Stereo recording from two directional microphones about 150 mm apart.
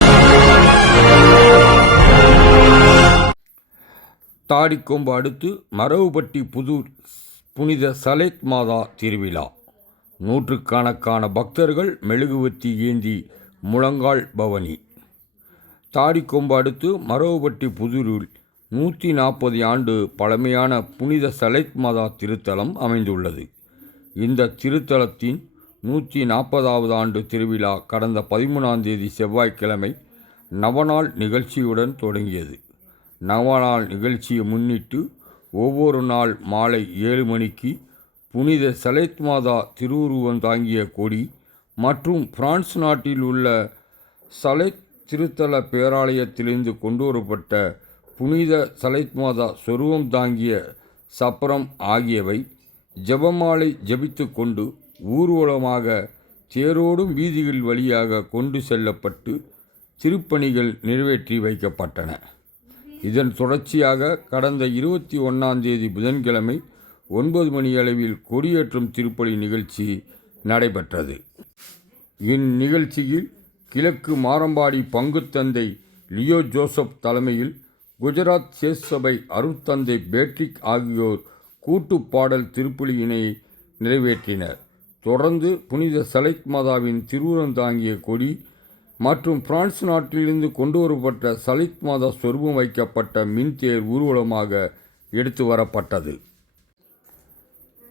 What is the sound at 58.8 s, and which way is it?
A man's voice, 40° left (ahead or behind).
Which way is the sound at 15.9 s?
40° left (ahead or behind).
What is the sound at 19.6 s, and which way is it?
Speech, 45° left (ahead or behind).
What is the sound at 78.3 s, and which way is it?
Speech, 30° left (ahead or behind).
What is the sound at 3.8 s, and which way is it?
Speech, 30° left (ahead or behind).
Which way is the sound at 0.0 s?
Centre (ahead or behind).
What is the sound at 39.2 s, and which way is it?
Speech, 40° left (ahead or behind).